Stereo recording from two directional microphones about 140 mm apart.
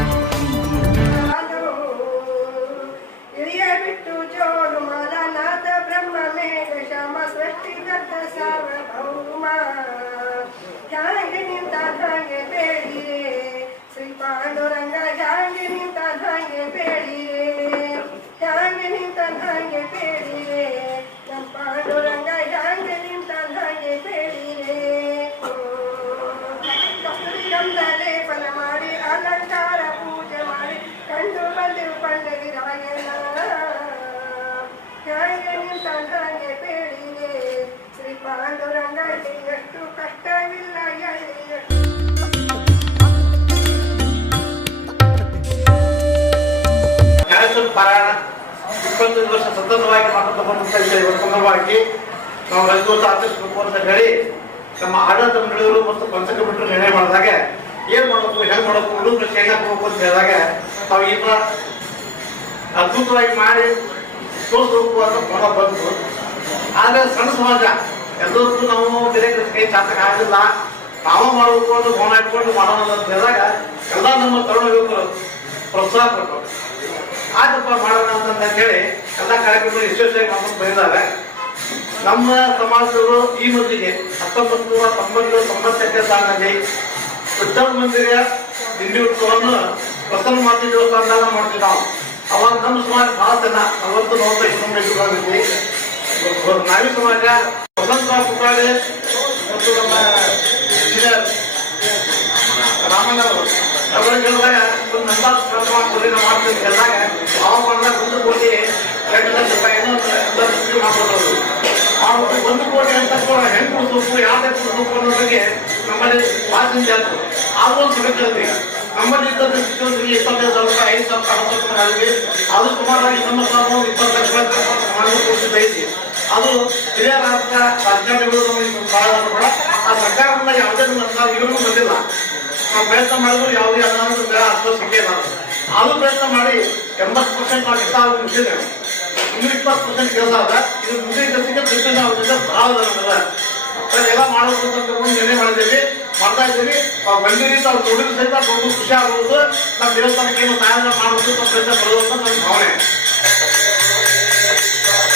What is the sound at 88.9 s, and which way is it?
Speech, 15° left (ahead or behind).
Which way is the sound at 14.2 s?
15° left (ahead or behind).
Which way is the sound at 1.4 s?
20° left (ahead or behind).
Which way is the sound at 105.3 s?
10° left (ahead or behind).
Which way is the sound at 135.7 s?
15° left (ahead or behind).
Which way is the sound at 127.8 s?
15° left (ahead or behind).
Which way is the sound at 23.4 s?
15° left (ahead or behind).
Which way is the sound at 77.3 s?
20° left (ahead or behind).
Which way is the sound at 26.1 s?
20° left (ahead or behind).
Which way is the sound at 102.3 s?
10° left (ahead or behind).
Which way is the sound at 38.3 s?
25° left (ahead or behind).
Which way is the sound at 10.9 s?
15° left (ahead or behind).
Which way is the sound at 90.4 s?
25° left (ahead or behind).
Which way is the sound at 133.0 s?
15° left (ahead or behind).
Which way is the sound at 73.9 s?
15° left (ahead or behind).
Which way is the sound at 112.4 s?
15° left (ahead or behind).